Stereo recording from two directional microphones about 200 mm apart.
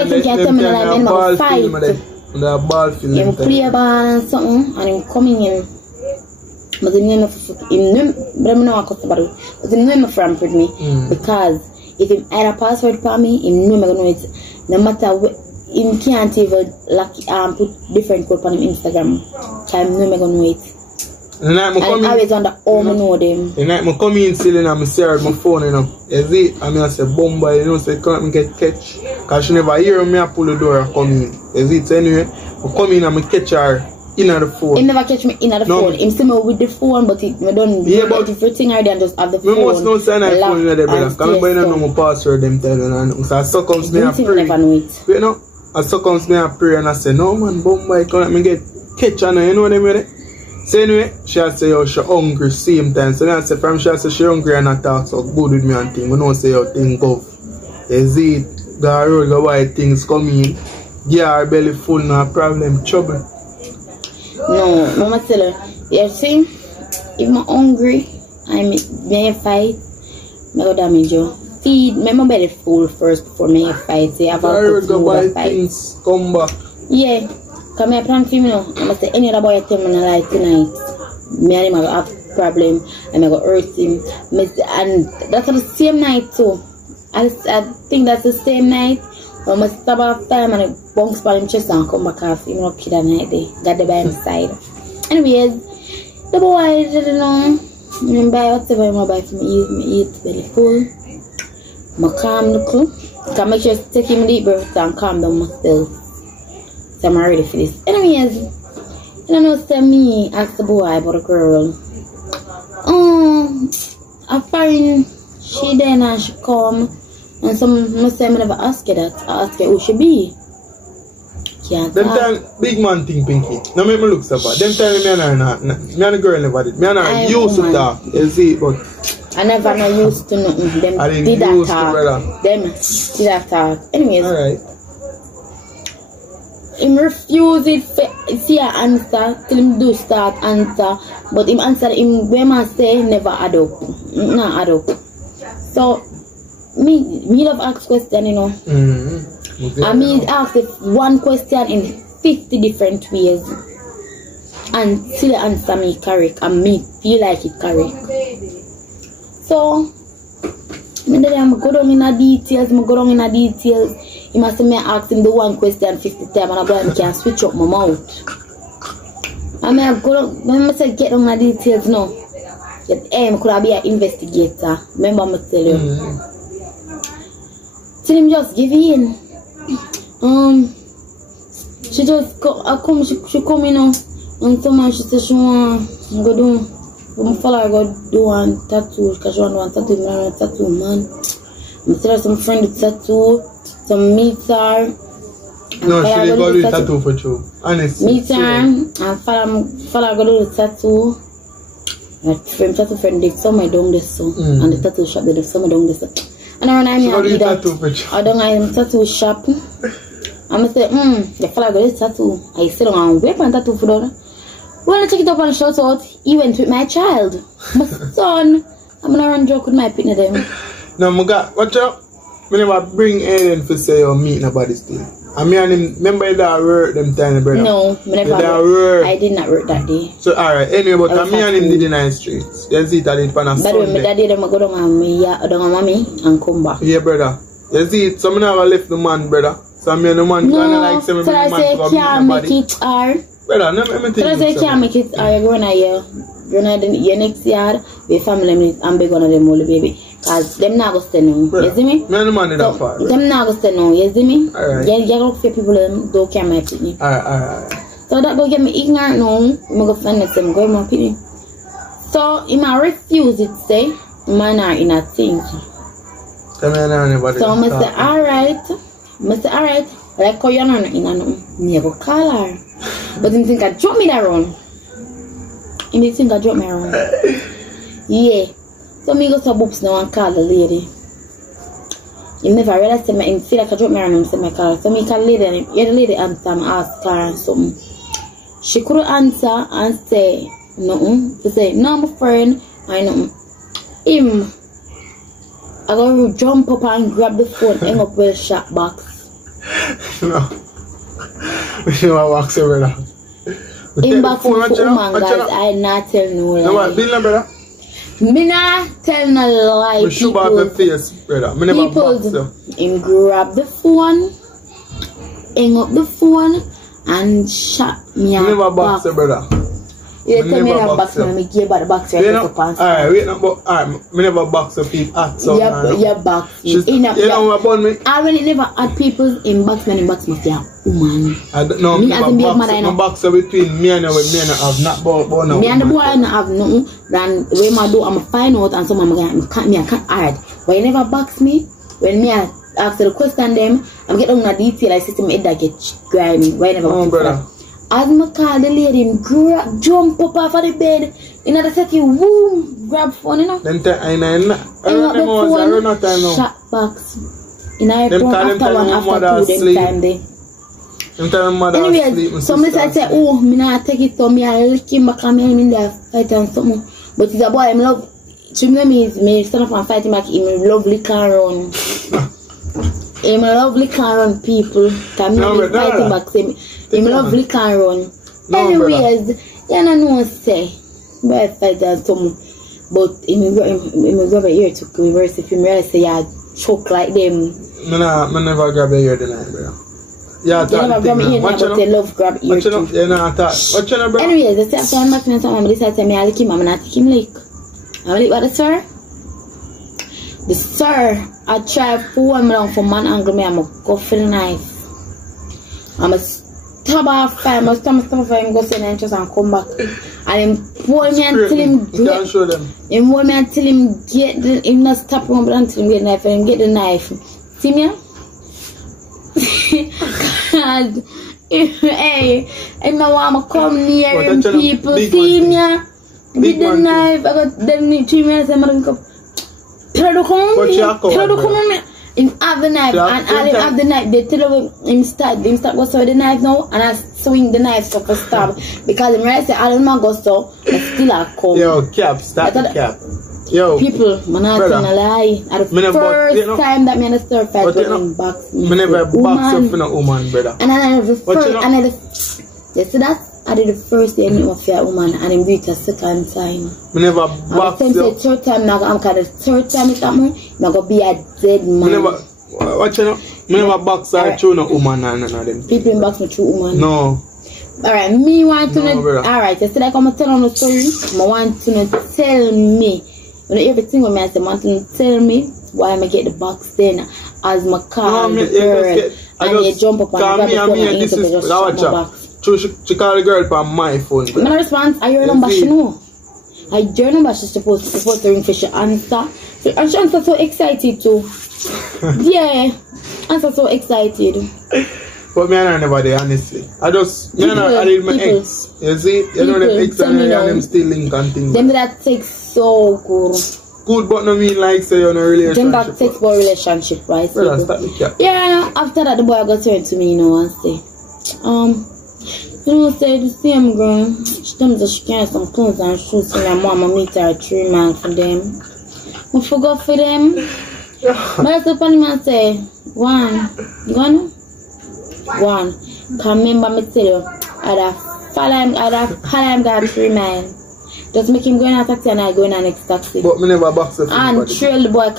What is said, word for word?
think I tell me that I never fight. The ball film. Him play ball and something, and him coming in. But him know him but I know I cut about it. But him know him friend with me mm. because if him add a password for me, him know me gonna know it. No matter what, him can't even like um put different code on him Instagram. Time know me gonna know it. The night I come always wonder how I know them. The night I come in selling and I share my phone, you know. You see it? And I say, Bomba, you know, so I can't get catch. Because she never hear me, I pull the door and come in. You see it? So anyway, I come in and I catch her in the phone. He never catch me in the no. phone. He see me with the phone, but he don't yeah, do everything already and just have the phone. I must know sign that phone in there, brother. Because I don't know my password, them tell you. So I suck comes me and pray. Never know it. You know? I suck comes me and pray and I say, no man, Bomba, I can't let me get catch her now. You know what I mean? So anyway, she say, oh, she hungry same time. So I say, from she say she hungry and I talk so good with me and thing. We don't say your thing go. You see it, go roll, go white things come in. Yeah, her belly full, no problem, trouble. No, Mama tell her, you see, if I'm hungry, I may fight, I go damage you. Feed, make my belly full first before I fight. So you have a go white things come back. Yeah. Because I plan for me now, I must say any other boy tell me I like tonight, me and him have a problem and I go hurt him. And that's the same night too. I, I think that's the same night. I must stop off time and I bounce by him chest and come back off. Even up kid that night there. Got the by his side. Anyways, the boy didn't know. I buy whatever I buy for me eat, me eat belly full. I calm the crew. Can make sure to take him deep breath and calm down myself. So I'm ready for this. Anyways, I don't know, say me ask the boy about a girl. Um, I find she then and she come and some must say I never ask her that. I ask her who she be. Can't them time big man thing Pinky. Now make me look so bad. Them time me and her me and the girl never did. Me and her used to talk. You see, but I never know used to nothing. Them I did that talk. Them did that talk. Anyways. Alright. Him refuse it for see her answer till him do start answer, but him answer him when man say never add up, not add up. So me me love ask question, you know. Mm-hmm. Okay. I mean ask it one question in fifty different ways until the answer me correct and me feel like it correct. So me then go down in the details, me go down in the details. He must have me ask him the one question fifty times and I go and can switch up my mouth. I mean I go I must say get on my details now. That aim could I be an investigator. Remember I tell you. Mm. Till him just give in. Um she just go I come she she come in now and someone she said she want go do I'm follow her go do one tattoo because she want one tattoo, man tattoo man. I tell her some friend with tattoo. Some meet her. No, she didn't go do the tattoo for you. Honestly. Meet her and follow, follow go do the tattoo. My friend, tattoo friend, they saw my down there so. Mm. And the tattoo shop, they saw my down there so. And when I mean, I do tattoo for you. I don't know, tattoo shop. I'm say, hmm, the follow go do the tattoo. I sit down and wait for my tattoo for that. When I check it up and shout out, he went with my child. My son. I'm gonna run joke with my picnic them. No, my God, watch out. I never bring Ellen to say you're meeting about this thing. I mean, and him, remember that work them time, brother? No, I never work. I did not work that day. So, alright, anyway, but I me and him did in the streets. You see it at it on a Sunday. By the way, my daddy them go down and me, yeah, down and mommy and come back. Yeah, brother. You see it, so I never left the man, brother. So me and the man no, kind of like say me so I say can't make it hard. Brother, no, let me tell you. So I say can't make it hard. You're going to year. You're going to your next year. We family and big on them all, baby. Because them not going to stay now. You see me? Me and the man in that part. Them not going to stay now. You see me? Alright. You got to fear people them don't care my pitney. Alright, alright, alright. So that don't get me ignorant now. I'm going to find next time. Go in my pitney. So he might refuse it, say. Man are in a thing. So I'm going to say, alright. I say, alright, like how you're not in a no, me go call her. But him think I drop me that run. Him think I drop me around. Yeah. So me go to books now and call the lady. You never realize him and feel like I dropped me around him say my car. So me can lady and yeah, the lady answer and ask her and something. She couldn't answer and say nothing. To say, no, my friend, I know him. I gotta jump up and grab the phone, hang up with the shot box. No. You know what wax brother? In back to the woman, guys, I not tell no lie. No what, bill brother? Me not tell no lie. Me show back the face, brother. Me never box them. Him grab the phone, hang up the phone, and shot me. Me never box them, brother. You tell me that box me, me give back the box right up and alright, wait now, but alright, me never box the people at some yeah, yeah, box you. You know what about me? I really never had people in box me, in box me for a woman. I don't know, me never box, no box between me and you, me and you have not about no. Me and the boy I don't have nothing, then when I do, I'm find out and someone I'm can't me, I can't hide. But you never box me, when me I ask the question them, I'm getting on the detail, I see them head that get grimy. Why never box me? As I call the lady, him grab, jump up off of the bed, you know, they say you boom, grab phone, you know. Then I know, I run out time now. Shot box. You know, I run after one, after two, them time there. Anyway, somebody say, oh, me not take it to me, I lick him back and me in there fight and something. But it's a boy, I'm love, to me, me stand up and fight him back, him lovely car run. Him lovely car run people, can me fight him back, say him lovely can run. No, anyways, you don't know say where fight and some but him him grab a ear to reverse if him realize say yeah choke like them. Me nah me never grab a ear tonight, bro. Yeah, you never grab a ear but they love grab ear too. You know that. What you know, bro? Anyways, the same time back in some mama decide say me I lick him, I'm not take him lick. I lick what the sir? The sir I try phone me down for man angle me I'm a go for the knife. I'm a stab off fire, I stab off fire, go see the entrance and come back. And him hold me until him get show them. Him hold me until him get the him not stop him until him get the knife and him get the knife. See me? God hey, I don't want to come near him people. See me? With the knife, I got them three minutes and I'm going to try to come on me. Try to come on me. Him have the knife yeah, and all him have the knife. They tell him him start him start go so with the knife now and I swing the knife so for stab because him right say all him go so I still a come. Yo cap stop the cap. Yo people man not telling a lie. At the first you know, time that me in the stir fight with him box me. Me never box up for no woman brother. And I the first you know, and I the you see that? I did the first day I knew of a woman and him do it a second time. Me never box up. The third time now I'm kind of third time it happen. I'm gonna be a dead man. Me never watch you know. Me never box her through no woman and none of them. People in box me through woman. No. Alright, me want to no, know alright, you see like I'm tell on the story. I want to know tell me. You know everything with me I say I want to tell me why I get the box then as my car no, the me, girl yeah, get, and just, you jump up and grab the phone and into just shut my box. So she, she called the girl on my phone. I'm not respond. Are your number? She know. I your number. She's supposed to supposed to ring for she answer. So, and she answer so excited too. Yeah, answer so excited. But me and her never there, honestly. I just me and her I did my ex. You see, you people, know them ex and them still link and things. Them that takes so good. Good, but no mean like say you're in a relationship. Them that takes for relationship, right? Brother, stop the cat. Yeah, after that the boy got turned to me, you know, and say, um. You know, say the same girl, she told me that she carried some clothes and shoes and my mama meet her three man for them. I forgot for them. But I said, funny man say, one, one, one. Can remember me tell you, I'd follow him, I'd follow him got three man. Just make him go in a taxi and I go in a next taxi. But me never box up. And trail the boy.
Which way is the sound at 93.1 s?
20° left (ahead or behind).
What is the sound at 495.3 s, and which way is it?
A man's voice, 5° left (ahead or behind).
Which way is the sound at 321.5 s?
15° left (ahead or behind).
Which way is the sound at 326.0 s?
20° left (ahead or behind).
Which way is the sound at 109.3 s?
20° left (ahead or behind).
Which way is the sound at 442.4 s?
10° left (ahead or behind).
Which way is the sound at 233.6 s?
20° left (ahead or behind).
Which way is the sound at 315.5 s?
20° left (ahead or behind).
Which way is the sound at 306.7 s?
Centre (ahead or behind).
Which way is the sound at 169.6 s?
20° left (ahead or behind).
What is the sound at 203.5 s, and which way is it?
Speech, 20° left (ahead or behind).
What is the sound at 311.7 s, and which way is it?
A woman's voice, 20° left (ahead or behind).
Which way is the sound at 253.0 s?
20° left (ahead or behind).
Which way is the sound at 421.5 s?
20° left (ahead or behind).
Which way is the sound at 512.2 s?
20° left (ahead or behind).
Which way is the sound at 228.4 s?
5° left (ahead or behind).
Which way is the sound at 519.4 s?
20° left (ahead or behind).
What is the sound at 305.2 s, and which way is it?
A woman's voice, 20° left (ahead or behind).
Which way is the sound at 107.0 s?
20° left (ahead or behind).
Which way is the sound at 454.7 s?
20° left (ahead or behind).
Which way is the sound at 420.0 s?
20° left (ahead or behind).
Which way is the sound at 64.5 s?
15° left (ahead or behind).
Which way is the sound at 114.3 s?
20° left (ahead or behind).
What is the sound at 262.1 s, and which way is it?
A woman's voice, 20° left (ahead or behind).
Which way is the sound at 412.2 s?
5° left (ahead or behind).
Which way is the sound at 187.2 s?
20° left (ahead or behind).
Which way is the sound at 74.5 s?
5° left (ahead or behind).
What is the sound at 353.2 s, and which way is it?
A woman's voice, 20° left (ahead or behind).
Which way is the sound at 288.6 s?
20° left (ahead or behind).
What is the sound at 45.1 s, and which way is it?
Speech, 5° left (ahead or behind).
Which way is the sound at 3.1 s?
20° left (ahead or behind).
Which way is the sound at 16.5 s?
20° left (ahead or behind).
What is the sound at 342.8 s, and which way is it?
A woman's voice, 15° left (ahead or behind).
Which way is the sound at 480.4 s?
5° left (ahead or behind).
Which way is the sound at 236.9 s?
5° left (ahead or behind).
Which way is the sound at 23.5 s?
Centre (ahead or behind).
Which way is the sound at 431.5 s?
20° left (ahead or behind).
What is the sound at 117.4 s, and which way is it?
A woman's voice, 20° left (ahead or behind).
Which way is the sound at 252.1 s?
5° left (ahead or behind).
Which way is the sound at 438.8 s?
20° left (ahead or behind).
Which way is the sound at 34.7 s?
15° left (ahead or behind).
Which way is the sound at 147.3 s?
20° left (ahead or behind).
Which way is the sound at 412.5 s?
20° left (ahead or behind).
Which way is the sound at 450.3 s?
20° left (ahead or behind).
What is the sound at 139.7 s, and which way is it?
Speech, 20° left (ahead or behind).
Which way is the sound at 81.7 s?
20° left (ahead or behind).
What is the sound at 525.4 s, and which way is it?
A woman's voice, 20° left (ahead or behind).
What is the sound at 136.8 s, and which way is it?
A woman's voice, 20° left (ahead or behind).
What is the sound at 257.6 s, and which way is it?
A woman's voice, 20° left (ahead or behind).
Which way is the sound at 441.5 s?
5° left (ahead or behind).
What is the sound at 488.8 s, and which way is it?
A woman's voice, 20° left (ahead or behind).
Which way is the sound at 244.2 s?
20° left (ahead or behind).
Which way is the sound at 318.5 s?
Centre (ahead or behind).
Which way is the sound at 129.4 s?
20° left (ahead or behind).